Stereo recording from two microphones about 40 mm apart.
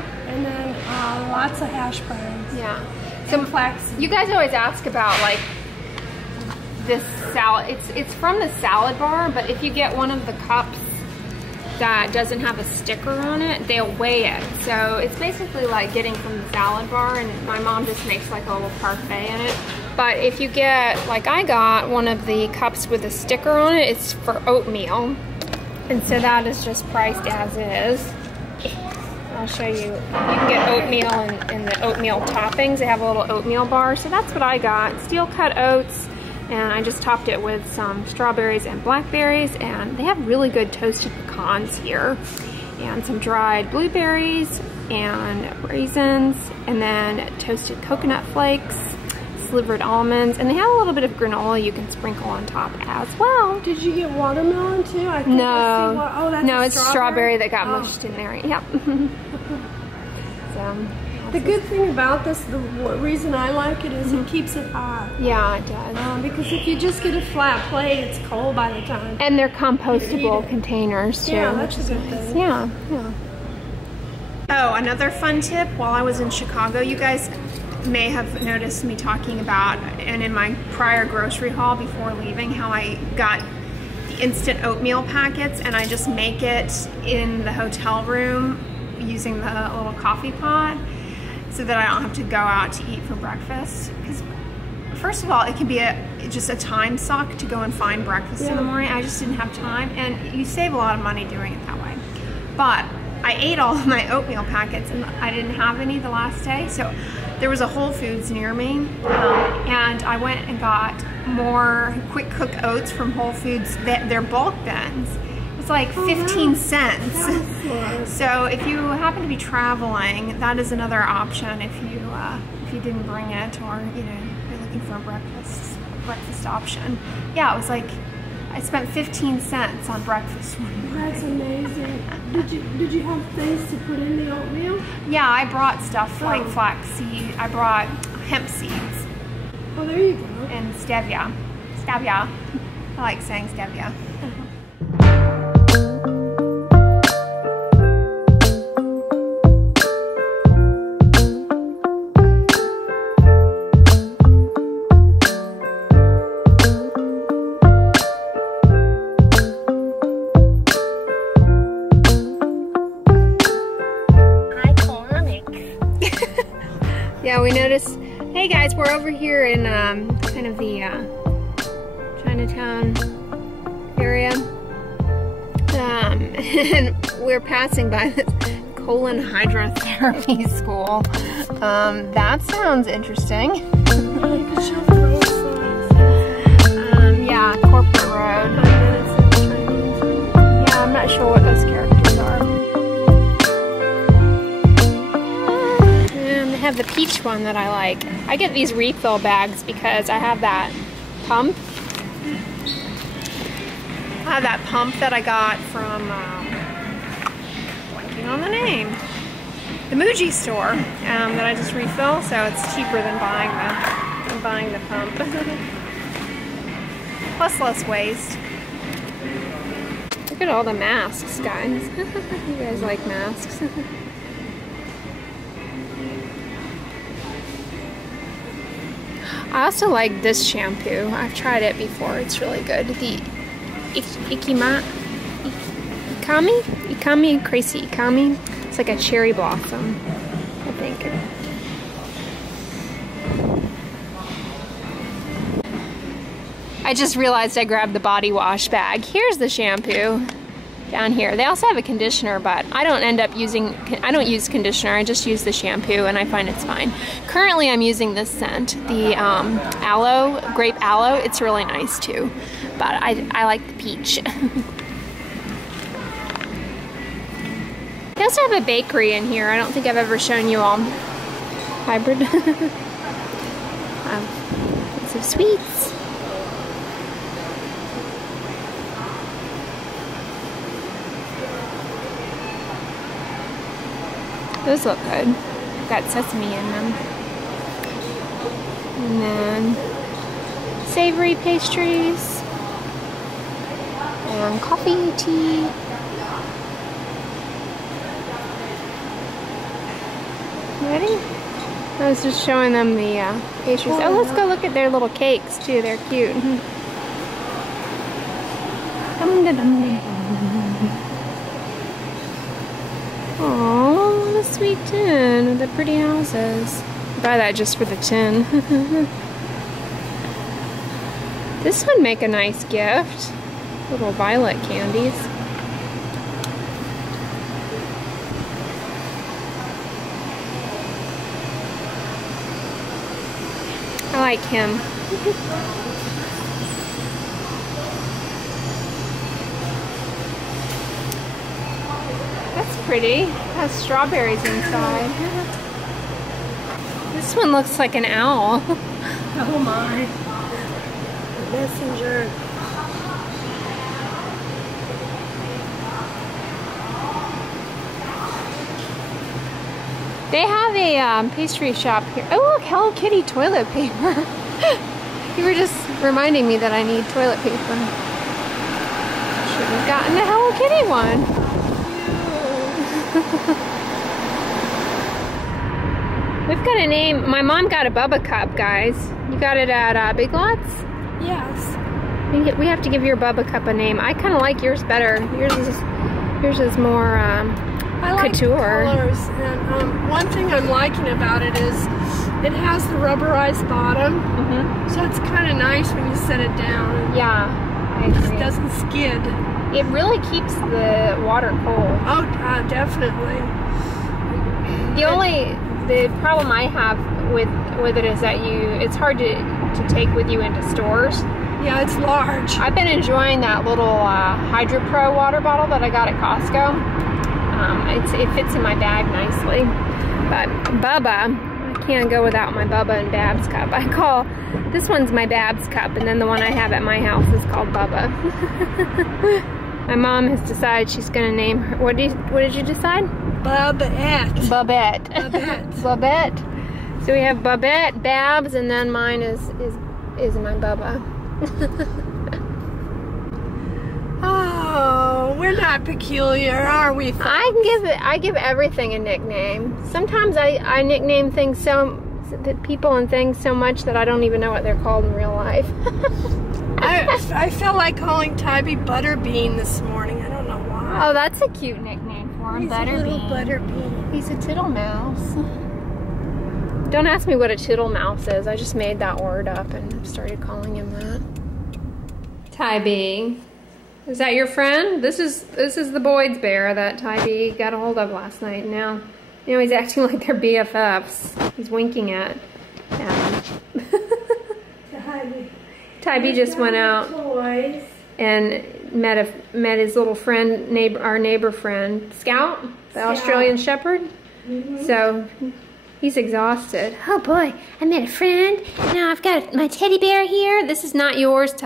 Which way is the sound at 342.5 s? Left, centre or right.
Centre.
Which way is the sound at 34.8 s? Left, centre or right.
Left.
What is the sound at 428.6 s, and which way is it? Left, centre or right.
Speech, left.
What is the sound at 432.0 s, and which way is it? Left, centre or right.
Speech, left.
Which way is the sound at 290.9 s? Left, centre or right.
Centre.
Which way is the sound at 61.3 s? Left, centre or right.
Centre.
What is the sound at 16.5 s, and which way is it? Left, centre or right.
A woman's voice, left.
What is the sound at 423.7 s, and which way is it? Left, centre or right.
A woman's voice, left.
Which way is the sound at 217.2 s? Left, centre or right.
Centre.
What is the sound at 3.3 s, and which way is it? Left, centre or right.
A woman's voice, left.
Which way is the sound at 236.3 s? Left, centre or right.
Centre.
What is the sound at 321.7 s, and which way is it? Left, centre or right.
Speech, centre.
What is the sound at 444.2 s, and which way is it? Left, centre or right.
Speech, centre.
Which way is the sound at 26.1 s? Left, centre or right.
Left.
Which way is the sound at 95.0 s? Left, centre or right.
Centre.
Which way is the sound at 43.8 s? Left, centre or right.
Left.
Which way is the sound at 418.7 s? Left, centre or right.
Centre.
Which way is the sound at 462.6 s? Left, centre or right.
Centre.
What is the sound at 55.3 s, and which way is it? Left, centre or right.
A woman's voice, left.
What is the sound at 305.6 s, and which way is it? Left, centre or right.
Speech, centre.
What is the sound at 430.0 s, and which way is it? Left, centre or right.
Speech, left.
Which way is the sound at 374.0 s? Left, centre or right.
Centre.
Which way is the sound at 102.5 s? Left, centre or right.
Centre.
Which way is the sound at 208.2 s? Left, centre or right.
Centre.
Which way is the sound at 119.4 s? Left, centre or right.
Centre.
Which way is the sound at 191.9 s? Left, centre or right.
Centre.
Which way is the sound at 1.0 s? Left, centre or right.
Centre.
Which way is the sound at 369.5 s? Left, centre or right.
Centre.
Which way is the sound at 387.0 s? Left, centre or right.
Left.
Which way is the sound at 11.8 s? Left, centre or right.
Left.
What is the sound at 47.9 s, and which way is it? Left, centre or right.
A woman's voice, left.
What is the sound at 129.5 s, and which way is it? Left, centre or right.
A woman's voice, right.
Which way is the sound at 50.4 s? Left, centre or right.
Left.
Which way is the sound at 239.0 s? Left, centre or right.
Right.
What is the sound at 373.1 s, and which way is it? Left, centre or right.
Speech, centre.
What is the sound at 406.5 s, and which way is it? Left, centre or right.
Speech, centre.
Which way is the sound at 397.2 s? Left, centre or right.
Left.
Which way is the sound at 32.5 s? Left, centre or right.
Left.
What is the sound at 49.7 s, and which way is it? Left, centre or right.
A woman's voice, left.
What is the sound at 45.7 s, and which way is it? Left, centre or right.
Speech, left.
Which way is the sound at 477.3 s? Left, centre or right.
Right.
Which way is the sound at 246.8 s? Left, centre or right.
Centre.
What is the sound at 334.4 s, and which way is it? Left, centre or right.
Speech, centre.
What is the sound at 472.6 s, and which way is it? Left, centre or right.
A woman's voice, centre.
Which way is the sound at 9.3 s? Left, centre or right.
Left.